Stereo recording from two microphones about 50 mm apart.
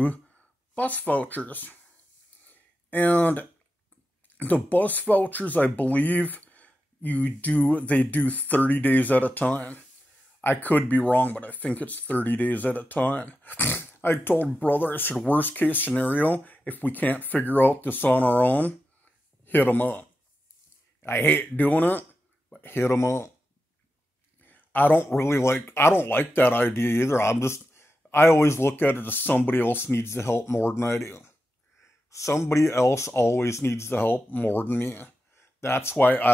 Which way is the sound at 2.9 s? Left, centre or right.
Left.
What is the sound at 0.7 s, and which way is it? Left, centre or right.
Speech, left.